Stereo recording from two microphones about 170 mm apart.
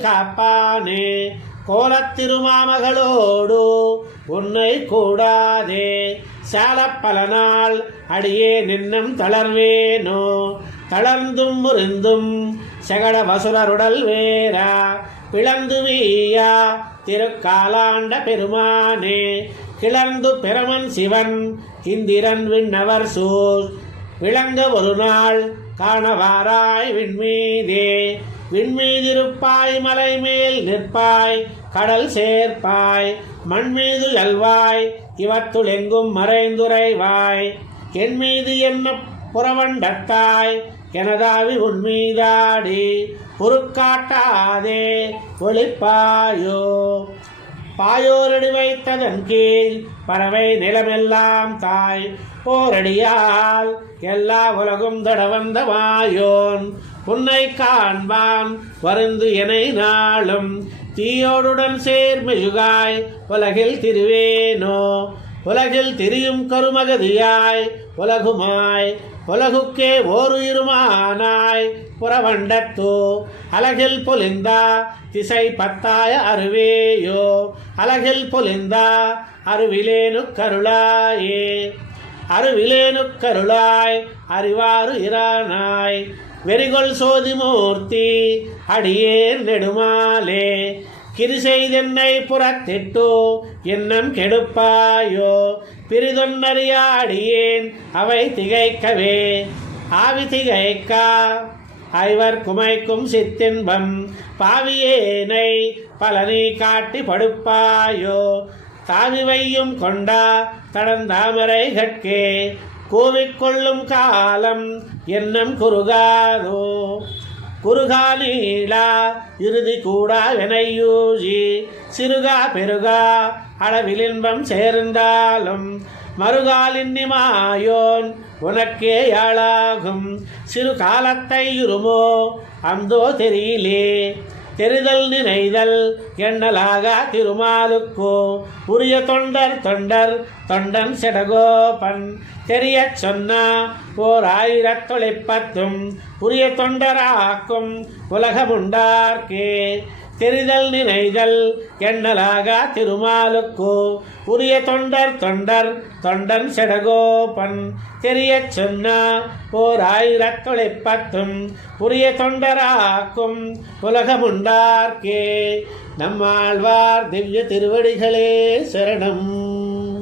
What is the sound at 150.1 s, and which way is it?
Speech, 40° left (ahead or behind).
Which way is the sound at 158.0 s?
40° left (ahead or behind).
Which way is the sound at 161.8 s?
40° left (ahead or behind).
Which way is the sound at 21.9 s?
40° left (ahead or behind).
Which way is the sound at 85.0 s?
40° left (ahead or behind).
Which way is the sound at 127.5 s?
40° left (ahead or behind).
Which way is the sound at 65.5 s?
40° left (ahead or behind).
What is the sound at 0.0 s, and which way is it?
Speech, 40° left (ahead or behind).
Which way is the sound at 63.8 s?
40° left (ahead or behind).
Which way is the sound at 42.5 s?
40° left (ahead or behind).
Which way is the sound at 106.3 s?
45° left (ahead or behind).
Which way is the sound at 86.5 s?
45° left (ahead or behind).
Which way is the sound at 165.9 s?
50° left (ahead or behind).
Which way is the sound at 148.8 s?
40° left (ahead or behind).